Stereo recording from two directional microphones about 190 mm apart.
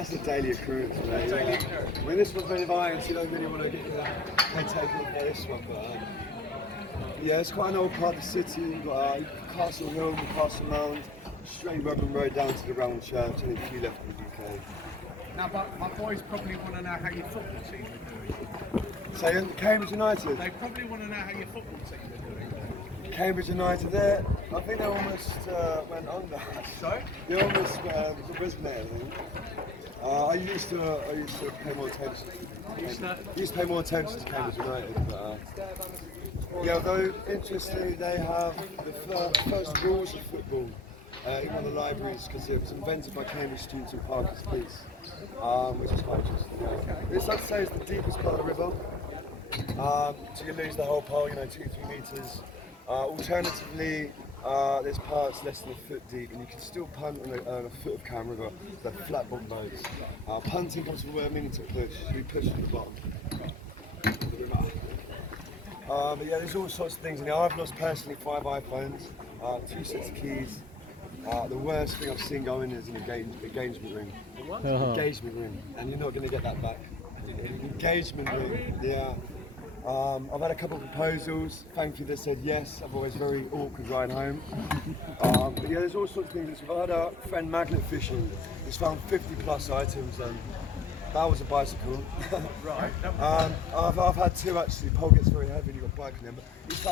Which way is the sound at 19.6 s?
10° left (ahead or behind).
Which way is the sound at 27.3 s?
55° right (ahead or behind).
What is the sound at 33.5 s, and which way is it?
Speech, 20° left (ahead or behind).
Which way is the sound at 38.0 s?
25° left (ahead or behind).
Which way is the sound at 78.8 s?
35° left (ahead or behind).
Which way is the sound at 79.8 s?
15° left (ahead or behind).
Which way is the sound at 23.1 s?
5° left (ahead or behind).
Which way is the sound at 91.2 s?
5° left (ahead or behind).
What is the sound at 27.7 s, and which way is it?
Speech, 35° right (ahead or behind).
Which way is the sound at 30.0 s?
35° right (ahead or behind).